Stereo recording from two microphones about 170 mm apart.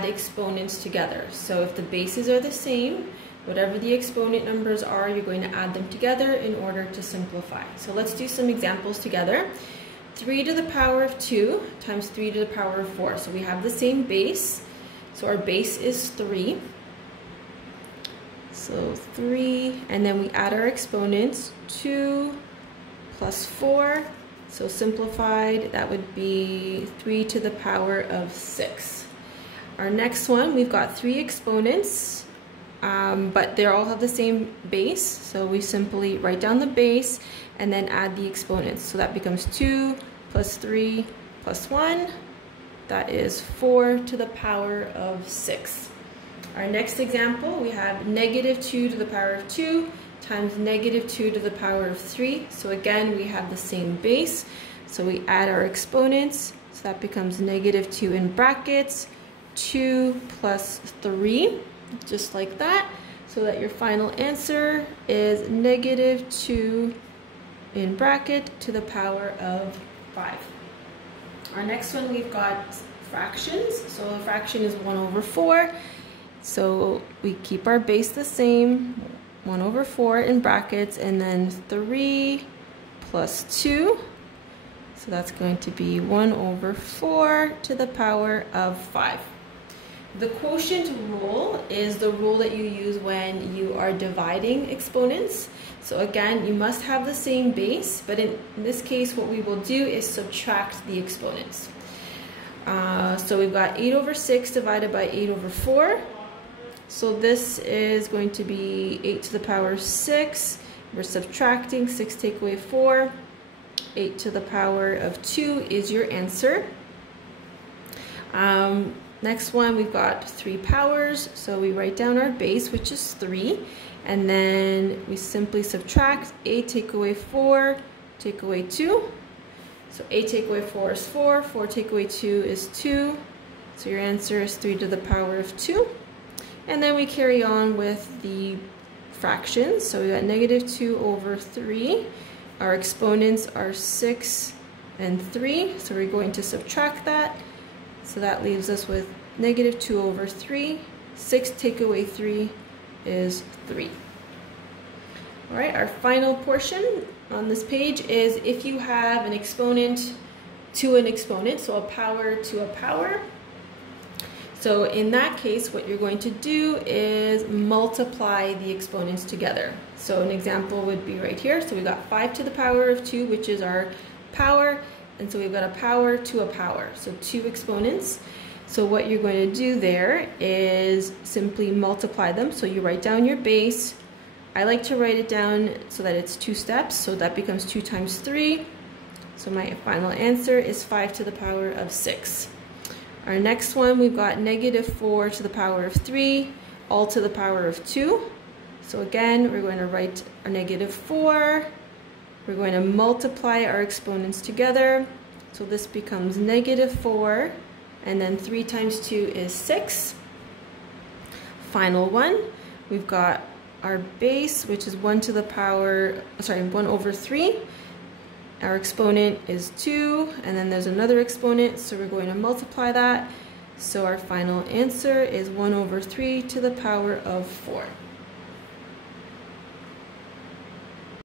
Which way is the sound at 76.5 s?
70° right (ahead or behind).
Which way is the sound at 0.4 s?
60° right (ahead or behind).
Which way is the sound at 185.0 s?
65° right (ahead or behind).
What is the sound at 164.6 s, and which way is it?
A woman's voice, 60° right (ahead or behind).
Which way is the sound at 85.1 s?
70° right (ahead or behind).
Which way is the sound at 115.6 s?
65° right (ahead or behind).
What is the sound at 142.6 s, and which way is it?
A woman's voice, 65° right (ahead or behind).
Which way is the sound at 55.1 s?
65° right (ahead or behind).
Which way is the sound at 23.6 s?
60° right (ahead or behind).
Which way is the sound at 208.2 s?
60° right (ahead or behind).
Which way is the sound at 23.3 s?
60° right (ahead or behind).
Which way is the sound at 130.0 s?
60° right (ahead or behind).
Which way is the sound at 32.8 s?
70° right (ahead or behind).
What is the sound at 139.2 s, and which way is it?
A woman's voice, 65° right (ahead or behind).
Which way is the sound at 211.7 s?
70° right (ahead or behind).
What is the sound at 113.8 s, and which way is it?
Speech, 60° right (ahead or behind).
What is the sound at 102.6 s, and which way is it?
Speech, 60° right (ahead or behind).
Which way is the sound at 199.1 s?
65° right (ahead or behind).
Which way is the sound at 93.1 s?
55° right (ahead or behind).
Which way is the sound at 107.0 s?
60° right (ahead or behind).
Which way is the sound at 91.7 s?
65° right (ahead or behind).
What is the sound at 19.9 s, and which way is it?
Speech, 65° right (ahead or behind).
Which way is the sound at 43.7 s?
60° right (ahead or behind).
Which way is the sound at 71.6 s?
70° right (ahead or behind).